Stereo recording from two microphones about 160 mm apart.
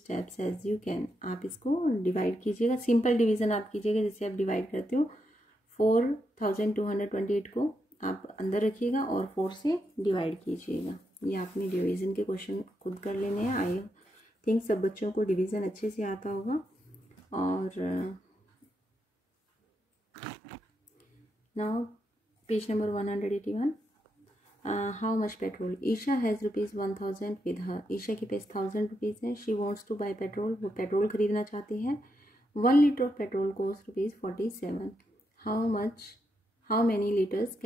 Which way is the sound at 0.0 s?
50° left (ahead or behind).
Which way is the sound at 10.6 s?
55° left (ahead or behind).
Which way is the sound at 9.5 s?
25° left (ahead or behind).